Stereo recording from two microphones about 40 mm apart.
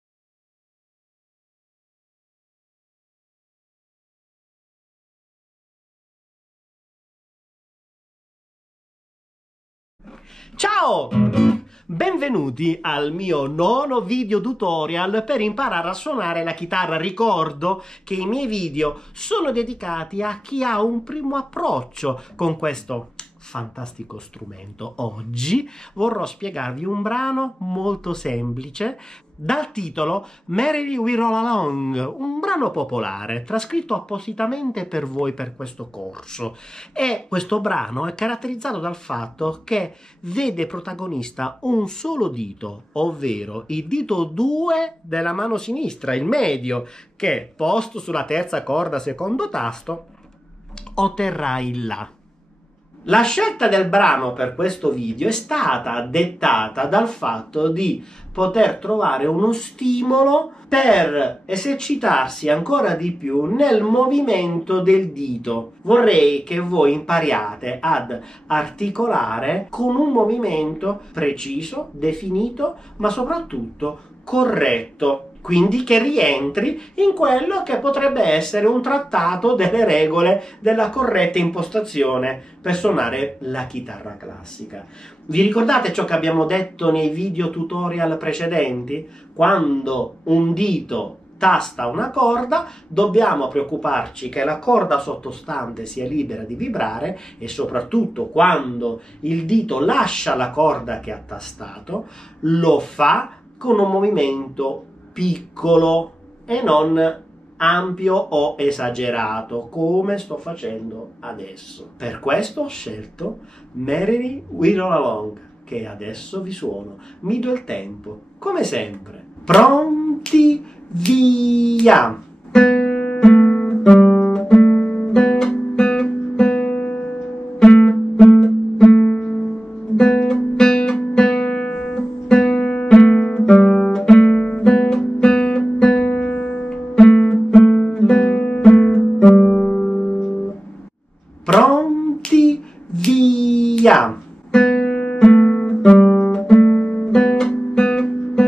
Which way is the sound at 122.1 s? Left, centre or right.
Centre.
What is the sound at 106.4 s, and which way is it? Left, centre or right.
Speech, centre.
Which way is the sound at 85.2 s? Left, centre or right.
Centre.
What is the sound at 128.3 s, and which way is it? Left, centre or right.
Guitar, centre.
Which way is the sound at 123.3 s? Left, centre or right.
Left.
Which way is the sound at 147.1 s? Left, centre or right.
Centre.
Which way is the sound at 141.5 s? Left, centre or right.
Centre.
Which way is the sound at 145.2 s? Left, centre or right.
Left.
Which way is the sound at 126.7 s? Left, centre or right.
Left.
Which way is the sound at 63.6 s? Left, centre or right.
Centre.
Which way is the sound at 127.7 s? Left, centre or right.
Left.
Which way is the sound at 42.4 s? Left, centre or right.
Centre.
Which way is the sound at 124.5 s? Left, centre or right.
Left.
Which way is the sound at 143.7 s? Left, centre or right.
Centre.